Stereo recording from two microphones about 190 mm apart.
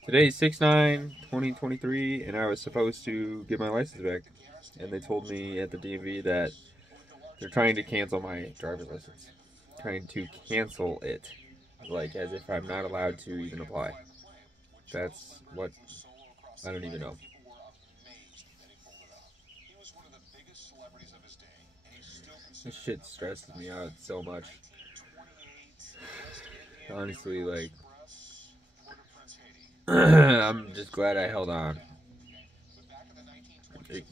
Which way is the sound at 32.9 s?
70° right (ahead or behind).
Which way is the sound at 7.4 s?
5° right (ahead or behind).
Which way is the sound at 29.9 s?
10° right (ahead or behind).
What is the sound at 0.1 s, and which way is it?
Speech, 5° right (ahead or behind).